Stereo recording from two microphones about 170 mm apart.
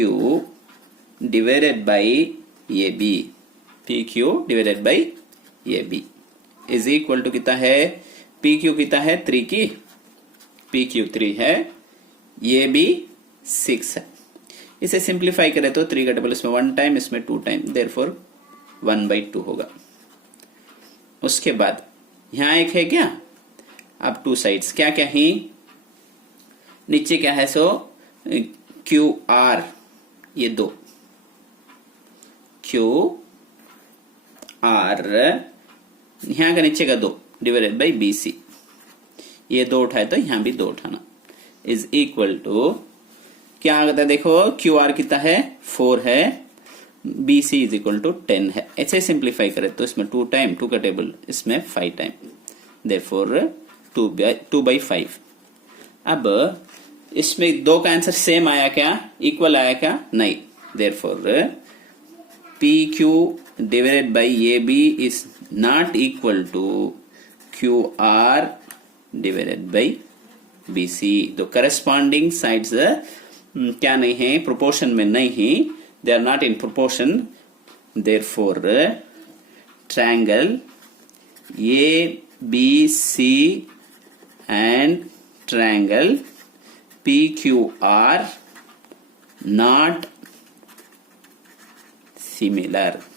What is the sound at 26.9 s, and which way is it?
Speech, 55° right (ahead or behind).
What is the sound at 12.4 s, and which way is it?
Speech, 55° right (ahead or behind).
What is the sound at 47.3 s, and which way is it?
Speech, 50° right (ahead or behind).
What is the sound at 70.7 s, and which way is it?
Speech, 55° right (ahead or behind).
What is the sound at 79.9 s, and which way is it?
Speech, 55° right (ahead or behind).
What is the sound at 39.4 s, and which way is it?
Speech, 55° right (ahead or behind).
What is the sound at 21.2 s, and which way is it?
Speech, 55° right (ahead or behind).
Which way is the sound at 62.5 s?
55° right (ahead or behind).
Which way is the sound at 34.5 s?
55° right (ahead or behind).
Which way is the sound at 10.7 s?
45° right (ahead or behind).